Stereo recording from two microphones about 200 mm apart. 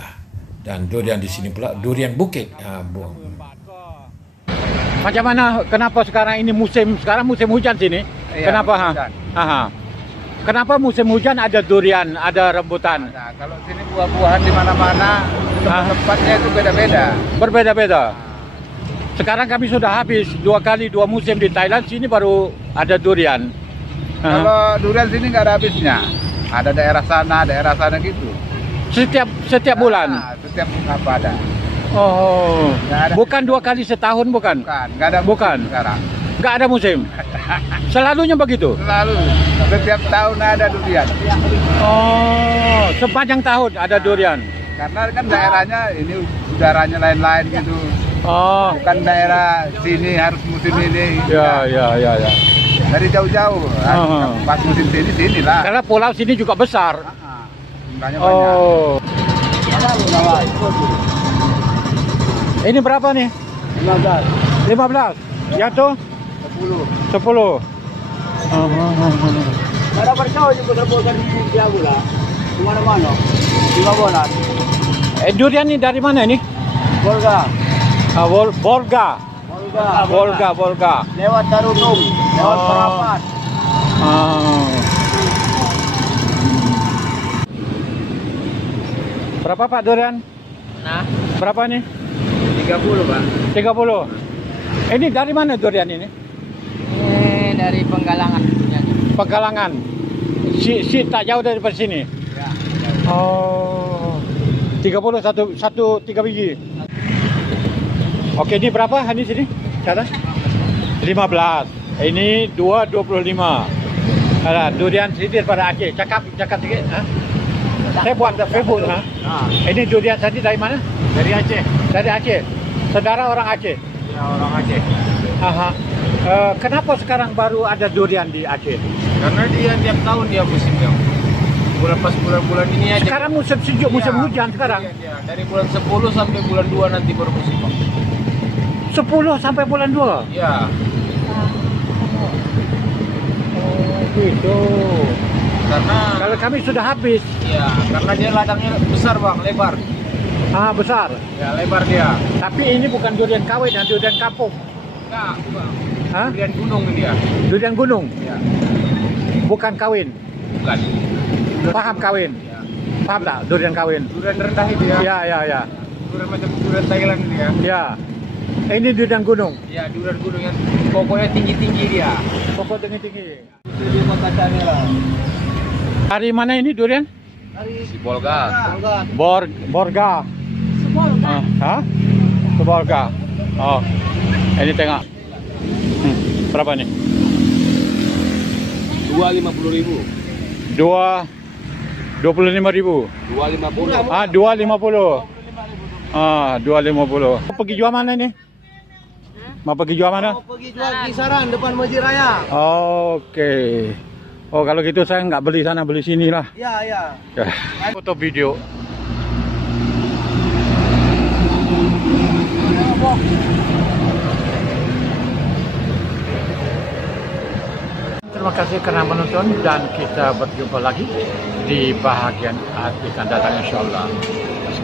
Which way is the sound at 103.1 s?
15° left (ahead or behind).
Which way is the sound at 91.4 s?
10° left (ahead or behind).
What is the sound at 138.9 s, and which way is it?
Speech, 10° right (ahead or behind).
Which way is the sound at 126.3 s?
10° right (ahead or behind).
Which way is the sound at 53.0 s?
15° right (ahead or behind).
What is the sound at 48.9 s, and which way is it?
Speech, 15° right (ahead or behind).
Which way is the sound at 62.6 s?
15° left (ahead or behind).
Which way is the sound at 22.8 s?
Centre (ahead or behind).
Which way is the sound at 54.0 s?
5° left (ahead or behind).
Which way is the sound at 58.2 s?
15° left (ahead or behind).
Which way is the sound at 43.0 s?
5° left (ahead or behind).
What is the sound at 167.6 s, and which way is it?
Speech, 15° right (ahead or behind).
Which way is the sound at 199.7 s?
15° left (ahead or behind).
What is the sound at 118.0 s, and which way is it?
Speech, 5° right (ahead or behind).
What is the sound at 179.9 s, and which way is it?
Speech, 10° left (ahead or behind).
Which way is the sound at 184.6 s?
Centre (ahead or behind).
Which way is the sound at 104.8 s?
15° left (ahead or behind).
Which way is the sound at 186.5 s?
Centre (ahead or behind).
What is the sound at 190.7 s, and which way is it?
Speech, 5° left (ahead or behind).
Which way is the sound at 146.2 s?
10° right (ahead or behind).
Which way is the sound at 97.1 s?
10° left (ahead or behind).